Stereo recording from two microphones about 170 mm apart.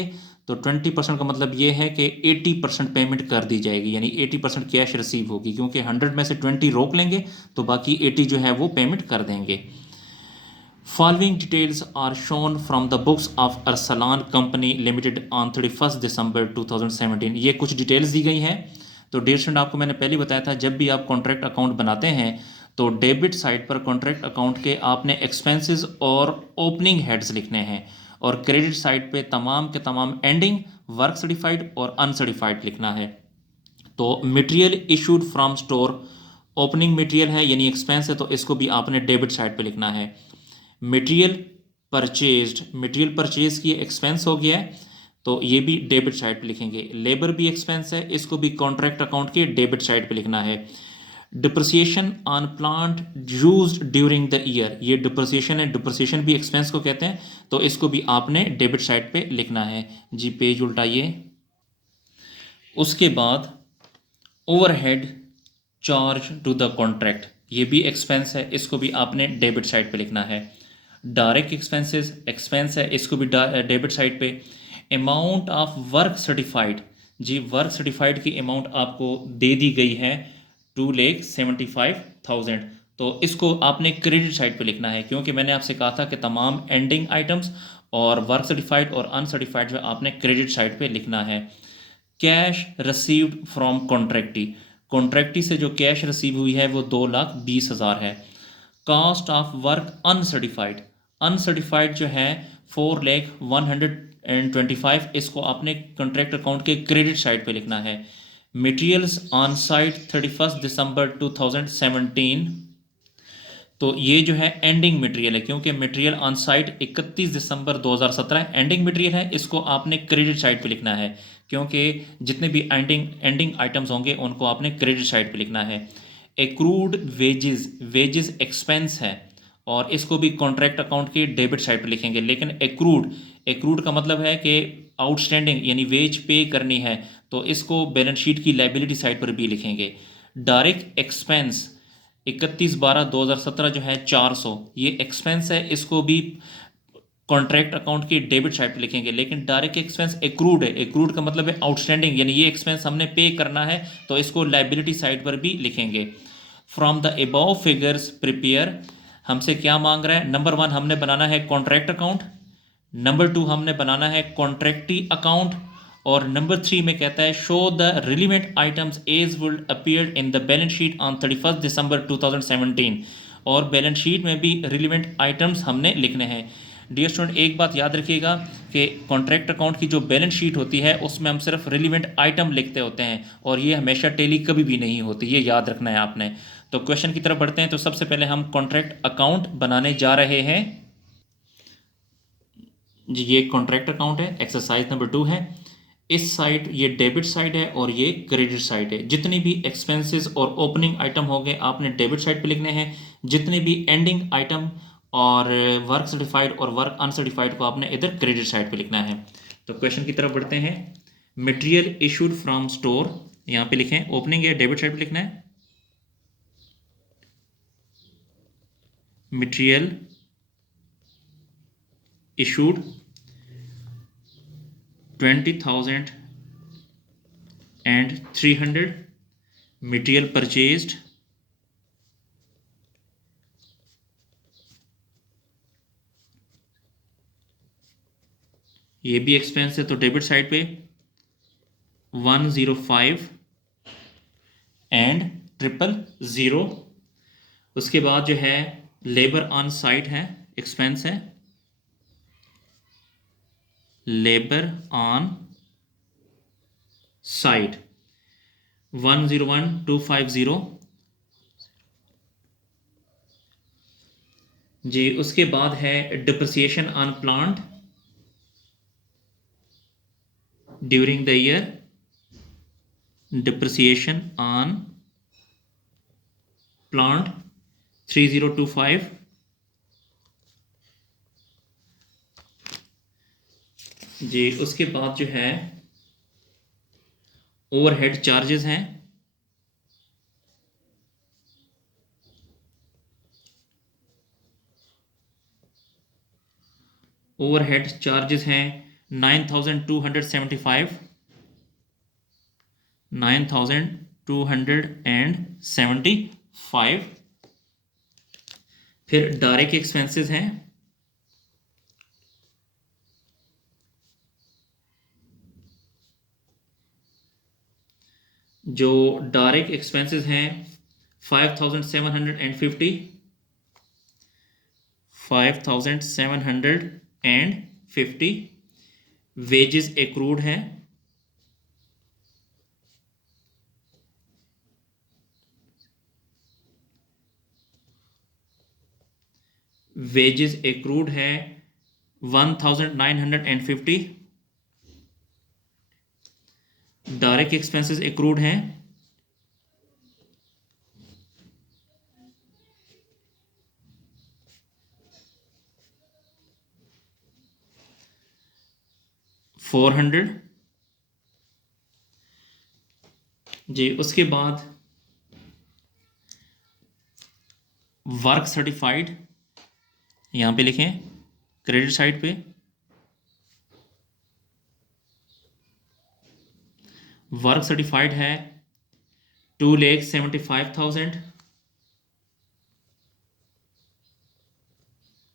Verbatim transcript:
तो twenty percent का मतलब ये है कि अस्सी परसेंट पेमेंट कर दी जाएगी, यानी अस्सी परसेंट कैश रिसीव होगी, क्योंकि सौ में से बीस रोक लेंगे तो बाकी अस्सी जो है वो पेमेंट कर देंगे। Following details are shown from the books of Arsalan Company Limited on thirty-first December twenty seventeen। ये कुछ डिटेल्स दी गई हैं। तो डियर स्टूडेंट, आपको मैंने पहले बताया था जब भी आप कॉन्ट्रैक्ट अकाउंट बनाते हैं तो डेबिट साइड पर कॉन्ट्रैक्ट अकाउंट के आपने एक्सपेंसेस और ओपनिंग हेड्स लिखने हैं, और क्रेडिट साइड पे तमाम के तमाम एंडिंग, वर्क सर्टिफाइड और अनसर्टिफाइड लिखना है। तो material issued from store opening material है यानी एक्सपेंस है, तो इसको भी आपने डेबिट साइड पे लिखना है। मटेरियल परचेज्ड, मटेरियल परचेज की एक्सपेंस हो गया है तो ये भी डेबिट साइड पे लिखेंगे। लेबर भी एक्सपेंस है, इसको भी कॉन्ट्रैक्ट अकाउंट के डेबिट साइड पे लिखना है। Depreciation on plant used during the year, ये डिप्रिसिएशन है, डिप्रिसिएशन भी एक्सपेंस को कहते हैं, तो इसको भी आपने डेबिट साइड पे लिखना है। जी पेज उल्टाइए। उसके बाद overhead charge to the contract, ये भी एक्सपेंस है, इसको भी आपने डेबिट साइड पे लिखना है। डायरेक्ट एक्सपेंसेस एक्सपेंस है, इसको भी डेबिट साइड पे। Amount of work certified, ji work certified की अमाउंट आपको दे दी गई है टू लेख सेवेंटी फाइव थाउजेंड, तो इसको आपने क्रेडिट साइड पे लिखना है, क्योंकि मैंने आपसे कहा था कि तमाम एंडिंग आइटम्स और वर्क सर्टिफाइड और अनसर्टिफाइड जो आपने क्रेडिट साइड पे लिखना है। कैश रिसीव्ड फ्रॉम कॉन्ट्रैक्टी, कॉन्ट्रैक्टी से जो कैश रिसीव हुई है वो दो लाख बीस हज़ार है। Cast of work uncertified, uncertified जो है four lakh one hundred and twenty five, इसको आपने कॉन्ट्रैक्ट अकाउंट के क्रेडिट साइड पे लिखना है। Materials on site thirty first December two thousand seventeen, तो ये जो है एंडिंग मटेरियल है, क्योंकि मटेरियल ऑन साइट इकतीस दिसंबर दो हज़ार सत्रह एंडिंग मटेरियल है, इसको आपने क्रेडिट साइड पे लिखना है, क्योंकि जितने भी एंडिंग एंडिंग आइटम्स होंगे उनको आपने क्रेडिट साइड पे लिखना है। एक्रूड वेजेस, वेजेस एक्सपेंस है और इसको भी कॉन्ट्रैक्ट अकाउंट के डेबिट साइड पे लिखेंगे, लेकिन एक्रूड एक्रूड का मतलब है कि आउटस्टैंडिंग यानी वेज पे करनी है, तो इसको बैलेंस शीट की लायबिलिटी साइड पर भी लिखेंगे। डायरेक्ट एक्सपेंस इकतीस बारह दो हज़ार सत्रह जो है चार सौ, ये एक्सपेंस है, इसको भी कॉन्ट्रैक्ट अकाउंट के डेबिट साइड पे लिखेंगे, लेकिन डायरेक्ट एक्सपेंस एक्रूड है, एक्रूड का मतलब है आउटस्टैंडिंग यानी ये एक्सपेंस हमने पे करना है, तो इसको लायबिलिटी साइड पर भी लिखेंगे। From the above figures prepare, हमसे क्या मांग रहा है? नंबर वन हमने बनाना है कॉन्ट्रैक्ट अकाउंट, नंबर टू हमने बनाना है कॉन्ट्रैक्टी अकाउंट, और नंबर थ्री में कहता है show the relevant items as will appeared in the balance sheet on thirty first December two thousand seventeen, और बैलेंस शीट में भी रिलेवेंट आइटम्स हमने लिखने हैं। डियर स्टूडेंट, एक बात याद रखिएगा कि कॉन्ट्रैक्ट अकाउंट की जो बैलेंस शीट होती है उसमें हम सिर्फ रिलेवेंट आइटम लिखते होते हैं, और ये हमेशा टैली कभी भी नहीं होती, ये याद रखना है आपने। तो क्वेश्चन की तरफ बढ़ते हैं। तो सबसे पहले हम कॉन्ट्रैक्ट अकाउंट बनाने जा रहे हैं जी। ये कॉन्ट्रैक्ट अकाउंट है, एक्सरसाइज नंबर टू है। इस साइड ये डेबिट साइड है और ये क्रेडिट साइड है। जितने भी एक्सपेंसेस और ओपनिंग आइटम होंगे आपने डेबिट साइड पे लिखने हैं, जितने भी एंडिंग आइटम और वर्क सर्टिफाइड और वर्क अनसर्टिफाइड को आपने इधर क्रेडिट साइड पे लिखना है। तो क्वेश्चन की तरफ बढ़ते हैं। मटेरियल इशूड फ्रॉम स्टोर, यहाँ पे लिखें ओपनिंग या डेबिट साइड पे लिखना है। Material issued twenty thousand and three hundred, material purchased ये भी एक्सपेंस है तो डेबिट साइड पे one zero five and triple zero. उसके बाद जो है लेबर ऑन साइट है, एक्सपेंस है labour on site one zero one two five zero जी। उसके बाद है depreciation on plant during the year, depreciation on plant three zero two five. जी उसके बाद जो है ओवरहेड चार्जेस हैं, ओवरहेड चार्जेस हैं nine thousand two hundred seventy five, nine thousand two hundred and seventy five. फिर डायरेक्ट एक्सपेंसेस हैं जो direct expenses हैं five thousand seven hundred and fifty, five thousand seven hundred and fifty. Wages accrued है wages accrued है one thousand nine hundred and fifty. Direct expenses accrued हैं four hundred जी। उसके बाद work certified, यहां पे लिखें credit side पे work certified है टू लेख सेवेंटी फाइव थाउजेंड,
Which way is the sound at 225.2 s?
65° left (ahead or behind).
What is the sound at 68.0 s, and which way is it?
Speech, 30° left (ahead or behind).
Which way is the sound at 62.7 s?
30° left (ahead or behind).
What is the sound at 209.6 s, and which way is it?
Speech, 55° left (ahead or behind).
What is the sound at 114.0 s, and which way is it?
A man's voice, 35° left (ahead or behind).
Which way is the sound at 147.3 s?
30° left (ahead or behind).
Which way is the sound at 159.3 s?
30° left (ahead or behind).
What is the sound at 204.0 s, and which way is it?
Speech, 30° left (ahead or behind).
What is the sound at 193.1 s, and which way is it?
Speech, 30° left (ahead or behind).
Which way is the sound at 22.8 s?
25° left (ahead or behind).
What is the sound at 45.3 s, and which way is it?
Speech, 25° left (ahead or behind).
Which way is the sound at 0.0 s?
20° left (ahead or behind).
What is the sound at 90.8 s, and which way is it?
Speech, 35° left (ahead or behind).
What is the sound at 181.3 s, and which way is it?
Speech, 30° left (ahead or behind).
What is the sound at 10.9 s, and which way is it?
Speech, 25° left (ahead or behind).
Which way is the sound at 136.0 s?
30° left (ahead or behind).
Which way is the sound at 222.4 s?
60° left (ahead or behind).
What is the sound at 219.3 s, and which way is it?
Speech, 65° left (ahead or behind).